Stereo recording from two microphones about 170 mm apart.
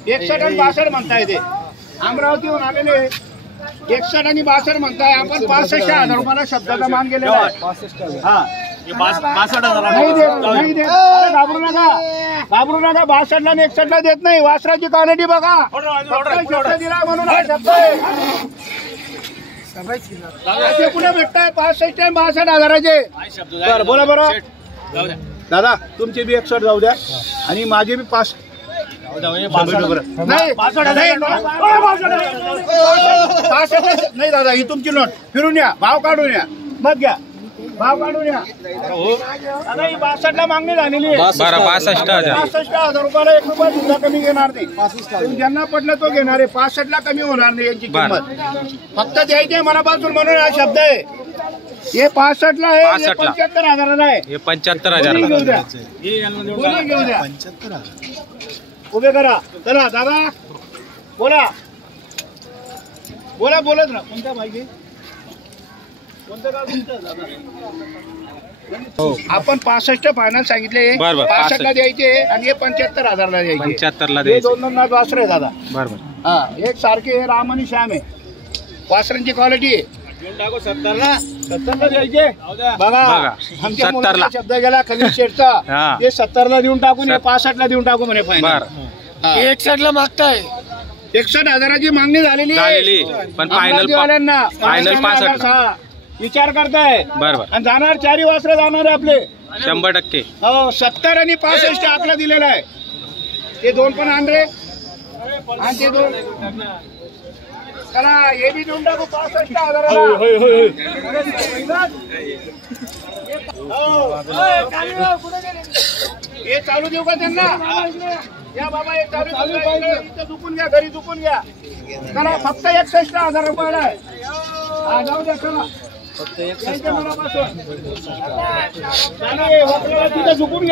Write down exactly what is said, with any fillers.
एकसठ आणि बासष्ट म्हणताय ते अमरावतीहून आलेले एकसठ आणि बासष्ट म्हणताय आपण पासष्ट हजार रुपयाला शब्दाचा मान गेलेला आहे. हा बासष्ट हजार नाही देत नाही देत घाबरू नका घाबरू नका बासष्ट ला एकसष्ट ला देत नाही. वासराची क्वालिटी बघा दिला म्हणून हा शब्द आहे. कुठे भेटताय पासष्ट आणि बासष्ट हजाराचे. बोला बरोबर दादा तुमची बी एकसठ जाऊ द्या आणि माझे बी पाच नाही दादा ही तुमची नोट फिरून या भाव काढून या मग घ्या भाव काढून या. दादा ही बासष्ट ला मागणी झालेली आहे. पासष्ट हजार रुपयाला एक रुपया सुद्धा कमी घेणार नाही. ज्यांना पडलं तो घेणार आहे. पासष्ट ला कमी होणार नाही यांची किंमत फक्त द्यायची मनापासून म्हणून हा शब्द आहे. हे पासष्ट ला आहे पंच्याहत्तर हजाराला आहे. पंच्याहत्तर हजार घेऊ द्या घेऊ द्या पंच्याहत्तर हजार उभे करा. चला दादा बोला बोला बोलत ना कोणत्या पाहिजे कोणतं गाव तुमचं. आपण पासष्ट फायनल सांगितले पासष्ट ला द्यायचे आणि हे पंच्याहत्तर हजारला द्यायचे. पंच्याहत्तर ला द्यायचे. दोन दोन वासर आहे दादा. बरोबर हा एक सारखे हे राम आणि श्याम आहे. वासरांची क्वालिटी आहे. सत्तर ला सत्तर ला द्यायचे बघा आमच्या शब्द गेला खलील शेठचा ते सत्तर ला देऊन टाकून पासष्ट ला देऊन टाकू म्हणे फायनल. एकसठ ला मागताय. एकसठ हजाराची मागणी झालेली आहे पण फायनल वाल्यांना फायनल पासष्ट विचार करताय. बरोबर आणि जाणार चारही वासरे जाणार आहे आपले शंभर टक्के. हो सत्तर आणि पासष्ट आपला दिलेला आहे. ते दोन पण आणले आणि ते दोन चला हे बी देऊन टाकू पासष्ट हजाराला. हे चालू देऊ का त्यांना या बाबा एक चालू दुखून घ्या घरी दुखून घ्या. चला फक्त एकसष्ट हजार रुपयाला आहे. जाऊ द्या चला फक्त एकसष्ट तिथं झुकून घ्या.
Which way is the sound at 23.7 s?
40° left (ahead or behind).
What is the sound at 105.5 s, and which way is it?
Speech, 60° left (ahead or behind).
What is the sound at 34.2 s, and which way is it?
A man's voice, 25° left (ahead or behind).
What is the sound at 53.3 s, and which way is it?
Speech, 70° left (ahead or behind).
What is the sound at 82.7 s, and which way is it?
Speech, 40° left (ahead or behind).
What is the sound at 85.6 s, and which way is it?
Speech, 15° left (ahead or behind).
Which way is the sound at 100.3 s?
55° left (ahead or behind).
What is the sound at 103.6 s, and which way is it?
A man's voice, 55° left (ahead or behind).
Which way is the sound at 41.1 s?
30° right (ahead or behind).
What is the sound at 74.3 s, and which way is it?
Speech, 35° left (ahead or behind).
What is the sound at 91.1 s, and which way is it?
A man's voice, 90° left.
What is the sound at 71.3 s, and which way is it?
Speech, 70° left (ahead or behind).